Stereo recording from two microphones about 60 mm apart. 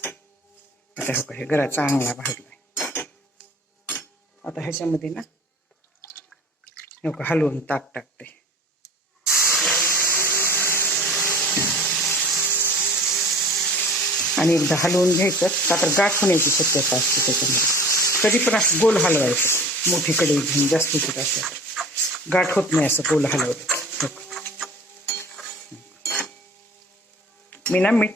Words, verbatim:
आता हे हे गरा चांगला भाजलाय. आता ह्याच्यामध्ये ना हे हलवून ताक टाकते. आणि एकदा हलवून घ्यायचं का तर गाठ होण्याची शक्यता असते त्याच्यामध्ये. कधी पण असं गोल हलवायचं मोठी कढई घेऊन जास्त तिखट असं गाठ होत नाही असं गोल हलवलं. मी ना मीठ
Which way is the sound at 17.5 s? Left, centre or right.
Left.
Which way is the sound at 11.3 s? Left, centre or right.
Left.